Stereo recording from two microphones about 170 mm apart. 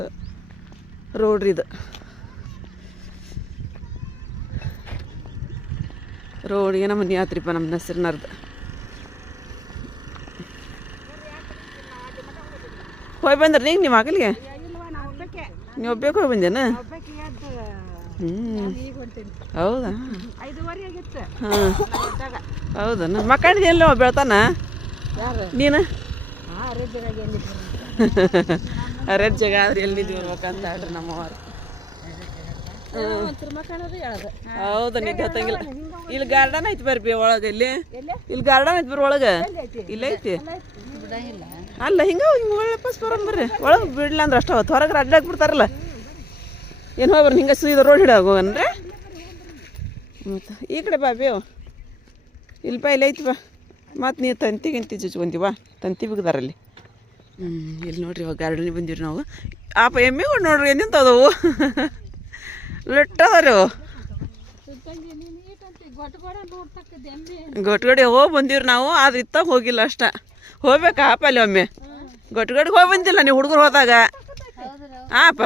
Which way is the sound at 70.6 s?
Centre (ahead or behind).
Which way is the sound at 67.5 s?
15° right (ahead or behind).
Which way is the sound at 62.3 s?
15° right (ahead or behind).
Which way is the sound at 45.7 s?
75° left (ahead or behind).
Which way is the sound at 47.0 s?
20° left (ahead or behind).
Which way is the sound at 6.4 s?
Centre (ahead or behind).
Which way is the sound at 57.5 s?
5° right (ahead or behind).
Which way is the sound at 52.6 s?
25° left (ahead or behind).